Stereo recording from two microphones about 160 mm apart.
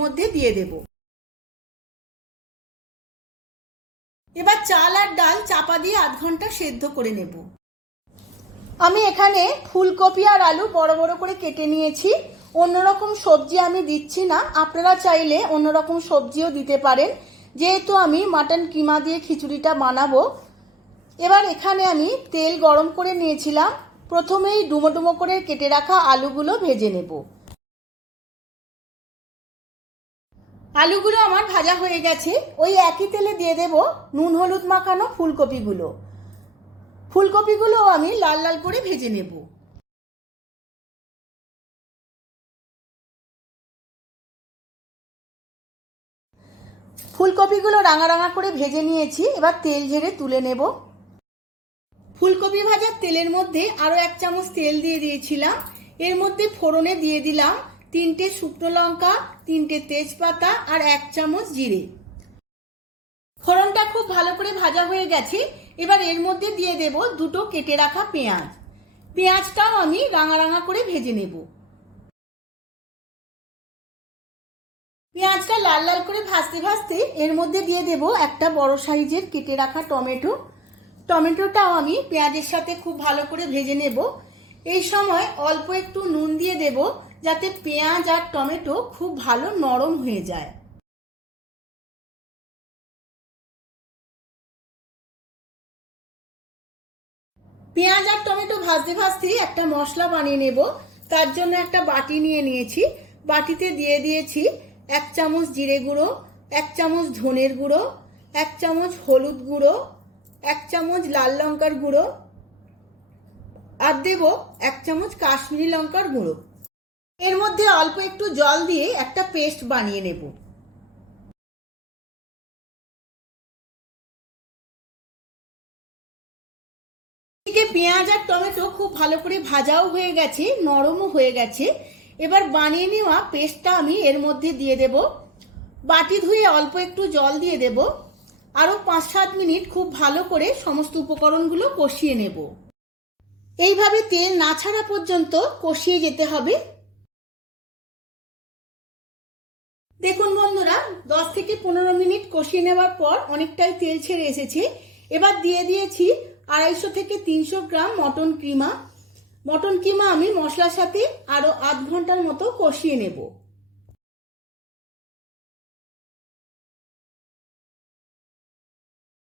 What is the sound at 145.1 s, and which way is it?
Speech, 20° right (ahead or behind).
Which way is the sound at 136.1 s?
85° right.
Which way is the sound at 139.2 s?
85° right.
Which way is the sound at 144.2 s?
40° right (ahead or behind).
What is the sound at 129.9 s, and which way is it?
A woman's voice, 50° right (ahead or behind).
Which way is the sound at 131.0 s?
85° right.